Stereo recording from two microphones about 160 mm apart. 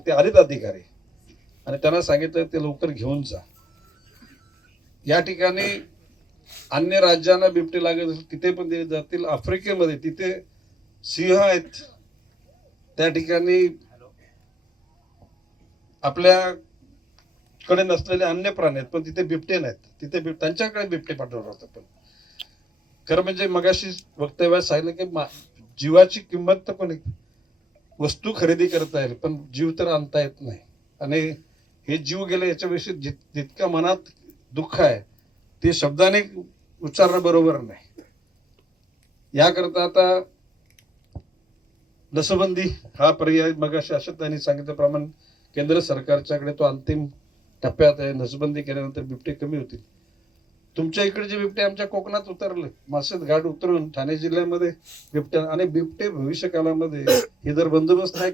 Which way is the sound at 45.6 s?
25° right (ahead or behind).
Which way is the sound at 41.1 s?
25° right (ahead or behind).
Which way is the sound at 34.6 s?
25° right (ahead or behind).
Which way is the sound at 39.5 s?
5° right (ahead or behind).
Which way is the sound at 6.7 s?
25° right (ahead or behind).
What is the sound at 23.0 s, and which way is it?
Speech, centre (ahead or behind).